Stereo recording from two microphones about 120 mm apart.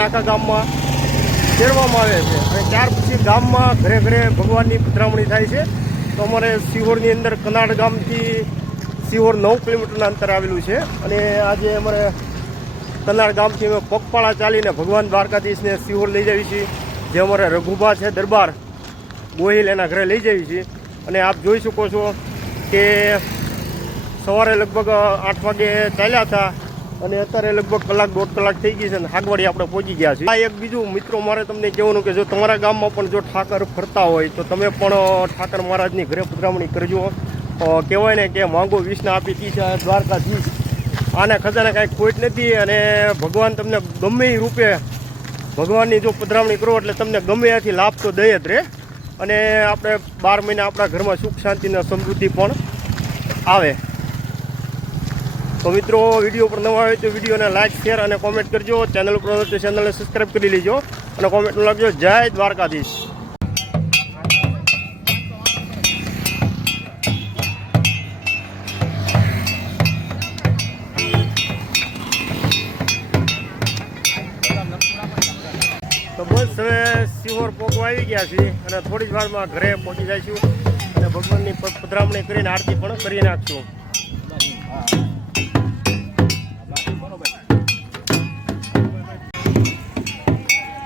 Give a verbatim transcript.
આખા ગામમાં ફેરવામાં આવે છે અને ત્યાર પછી ગામમાં ઘરે ઘરે ભગવાનની પધરામણી થાય છે. તો અમારે સિહોરની અંદર કનાડ ગામથી સિહોર નવ કિલોમીટરના અંતર આવેલું છે અને આજે અમારે કનાડ ગામથી અમે પગપાળા ચાલીને ભગવાન દ્વારકાધીશને સિહોર લઈ જઈએ છીએ. જે અમારે રઘુભા છે દરબાર ગોહિલ એના ઘરે લઈ જઈએ છીએ. અને આપ જોઈ શકો છો કે સવારે લગભગ આઠ વાગે ચાલ્યા હતા અને અત્યારે લગભગ કલાક દોઢ કલાક થઈ ગઈ છે અને હાગવાડી આપણે પહોંચી ગયા છીએ. આ એક બીજું મિત્રો મારે તમને કહેવાનું કે જો તમારા ગામમાં પણ જો ઠાકર ફરતા હોય તો તમે પણ ઠાકર મહારાજની ઘરે પધરામણી કરજો. કહેવાય ને કે માંગો વિષ્ણા આપી તી છે દ્વારકાધીશ. આને ખજાને કાંઈ ખોટ નથી અને ભગવાન તમને ગમે એ રૂપે ભગવાનની જો પધરામણી કરો એટલે તમને ગમે ત્યાંથી લાભ તો દઈ જ રહે અને આપણે બાર મહિના આપણા ઘરમાં સુખ શાંતિ અને સમૃદ્ધિ પણ આવે. તો મિત્રો વિડીયો પર નવા આવે તો વિડીયોને લાઇક શેર અને કોમેન્ટ કરજો. ચેનલ ઉપર તો ચેનલને સબસ્ક્રાઈબ કરી લેજો અને કોમેન્ટમાં લખજો જય દ્વારકાધીશ. તો બસ હવે સિહોર પોગવા આવી ગયા છીએ અને થોડી જ વારમાં ઘરે પહોંચી જઈશું અને ભગવાનની પધરામણી કરીને આરતી પણ કરી નાખશું.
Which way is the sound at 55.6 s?
15° left (ahead or behind).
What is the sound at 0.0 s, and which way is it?
Speech, 20° left (ahead or behind).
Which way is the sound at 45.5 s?
15° left (ahead or behind).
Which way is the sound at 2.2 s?
40° left (ahead or behind).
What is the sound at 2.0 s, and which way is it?
Speech, 20° left (ahead or behind).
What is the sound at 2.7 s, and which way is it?
Speech, 20° left (ahead or behind).